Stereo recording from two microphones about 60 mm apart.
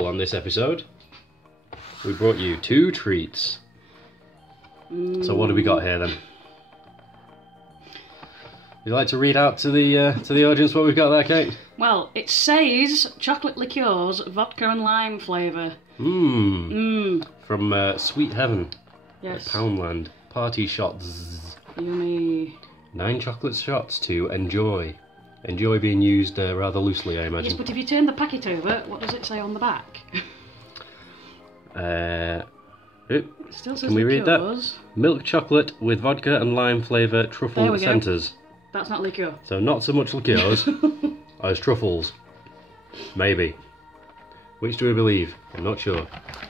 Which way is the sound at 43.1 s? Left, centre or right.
Left.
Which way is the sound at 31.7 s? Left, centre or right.
Left.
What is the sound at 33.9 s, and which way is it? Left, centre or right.
Speech, left.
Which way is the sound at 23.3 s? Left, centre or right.
Left.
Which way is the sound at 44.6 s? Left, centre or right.
Left.